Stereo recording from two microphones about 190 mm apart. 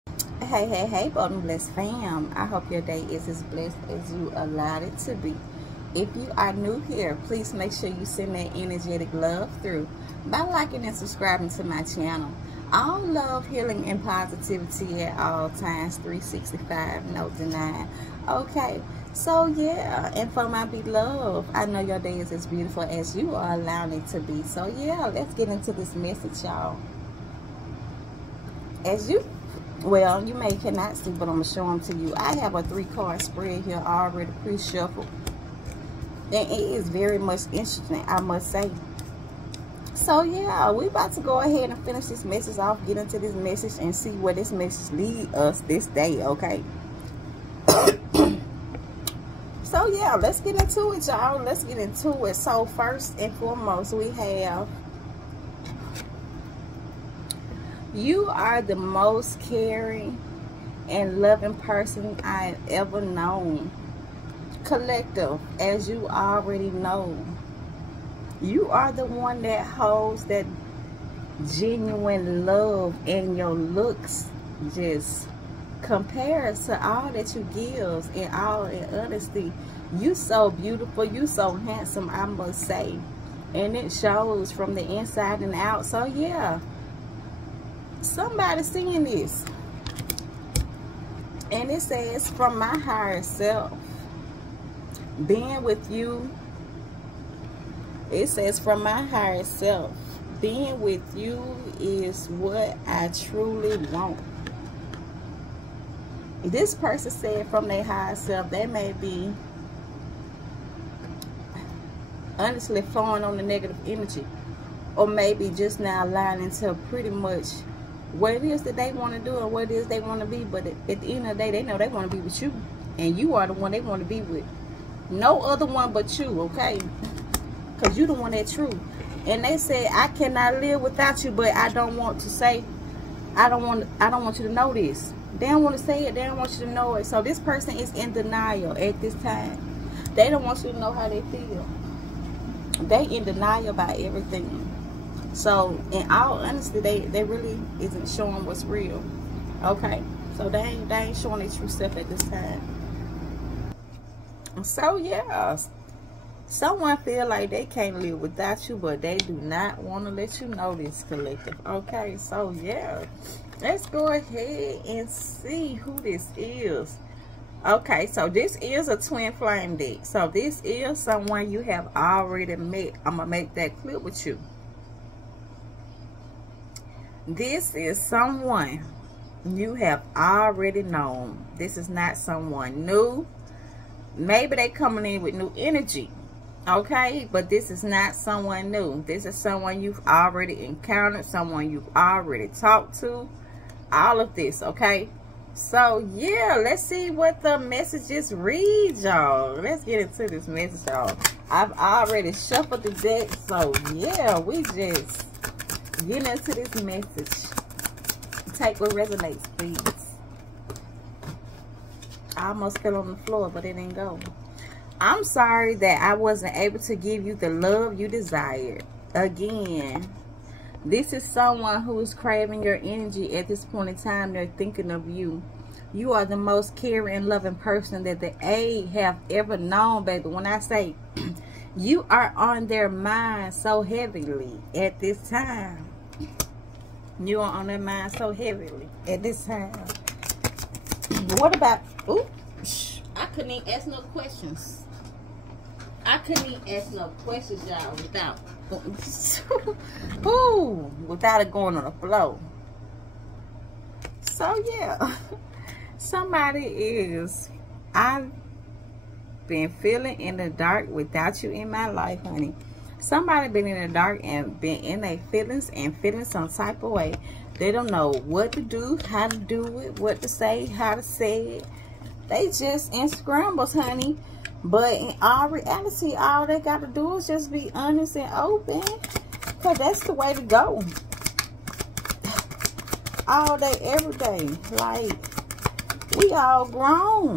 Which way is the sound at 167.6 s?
10° right (ahead or behind).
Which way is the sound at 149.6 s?
20° right (ahead or behind).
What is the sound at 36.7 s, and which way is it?
Speech, 15° right (ahead or behind).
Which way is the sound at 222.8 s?
10° left (ahead or behind).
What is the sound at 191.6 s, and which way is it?
A woman's voice, 5° right (ahead or behind).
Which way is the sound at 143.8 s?
15° right (ahead or behind).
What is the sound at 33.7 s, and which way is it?
Speech, 15° right (ahead or behind).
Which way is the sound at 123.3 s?
5° right (ahead or behind).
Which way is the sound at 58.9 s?
25° right (ahead or behind).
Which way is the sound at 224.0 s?
10° right (ahead or behind).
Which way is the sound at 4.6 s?
15° right (ahead or behind).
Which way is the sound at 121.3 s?
15° right (ahead or behind).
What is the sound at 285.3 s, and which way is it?
Typing, centre (ahead or behind).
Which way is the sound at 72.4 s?
20° right (ahead or behind).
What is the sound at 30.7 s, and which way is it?
Speech, 10° right (ahead or behind).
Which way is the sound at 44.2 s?
10° right (ahead or behind).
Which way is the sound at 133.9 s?
10° right (ahead or behind).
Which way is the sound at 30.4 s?
25° right (ahead or behind).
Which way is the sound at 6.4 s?
15° right (ahead or behind).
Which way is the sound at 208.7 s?
5° right (ahead or behind).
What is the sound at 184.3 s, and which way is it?
A woman's voice, 10° right (ahead or behind).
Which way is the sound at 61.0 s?
10° right (ahead or behind).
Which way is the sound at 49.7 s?
25° right (ahead or behind).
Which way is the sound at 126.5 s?
15° right (ahead or behind).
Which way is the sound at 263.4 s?
10° right (ahead or behind).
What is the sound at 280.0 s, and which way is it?
A woman's voice, 15° right (ahead or behind).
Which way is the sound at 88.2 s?
20° right (ahead or behind).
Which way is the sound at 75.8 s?
15° right (ahead or behind).